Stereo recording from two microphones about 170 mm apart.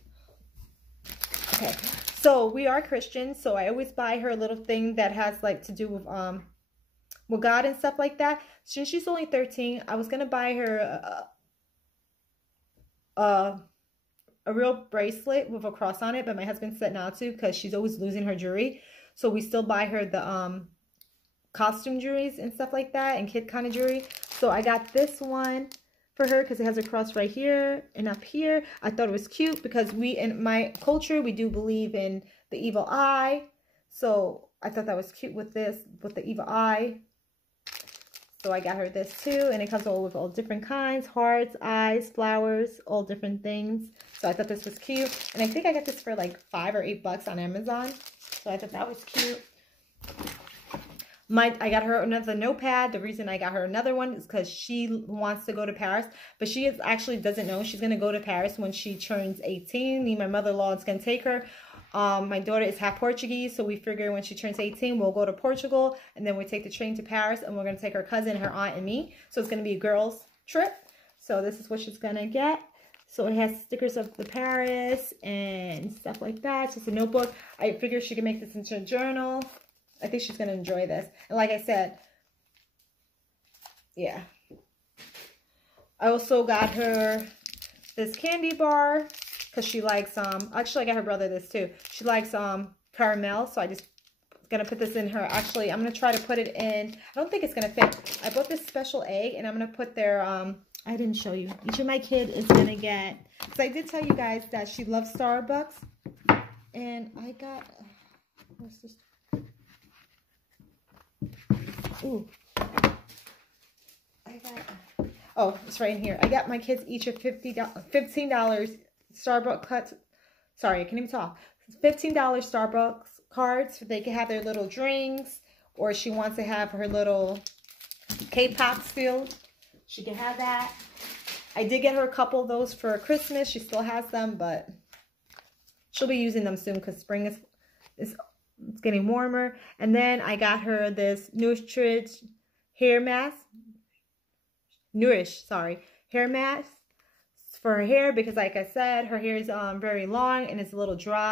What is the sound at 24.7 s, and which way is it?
A woman's voice, 5° left (ahead or behind).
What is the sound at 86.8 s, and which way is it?
Speech, 5° right (ahead or behind).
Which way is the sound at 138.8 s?
Centre (ahead or behind).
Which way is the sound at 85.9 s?
5° right (ahead or behind).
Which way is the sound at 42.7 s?
20° left (ahead or behind).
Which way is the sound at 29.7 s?
Centre (ahead or behind).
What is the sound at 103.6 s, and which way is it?
Speech, 15° right (ahead or behind).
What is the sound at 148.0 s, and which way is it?
Speech, 5° right (ahead or behind).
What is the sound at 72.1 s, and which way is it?
Speech, 45° left (ahead or behind).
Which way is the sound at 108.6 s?
15° right (ahead or behind).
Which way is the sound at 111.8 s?
25° left (ahead or behind).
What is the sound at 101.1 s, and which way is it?
Speech, 20° right (ahead or behind).